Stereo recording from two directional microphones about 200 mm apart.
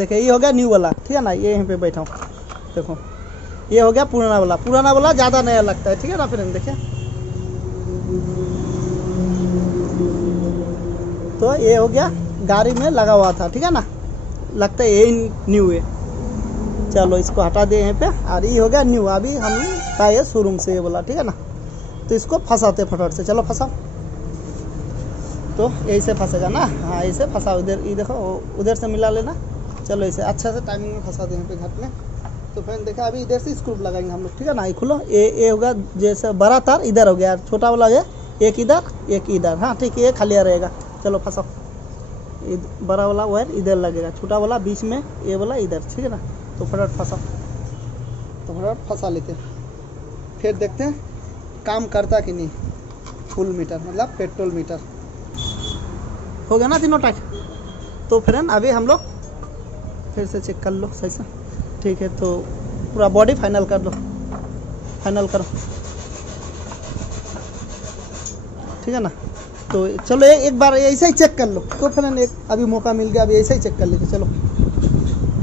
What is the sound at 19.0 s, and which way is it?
A woman's voice, 15° left (ahead or behind).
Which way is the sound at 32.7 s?
5° left (ahead or behind).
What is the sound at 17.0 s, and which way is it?
Speech, centre (ahead or behind).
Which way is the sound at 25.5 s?
5° right (ahead or behind).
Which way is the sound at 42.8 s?
15° right (ahead or behind).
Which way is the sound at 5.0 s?
Centre (ahead or behind).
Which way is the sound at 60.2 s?
15° right (ahead or behind).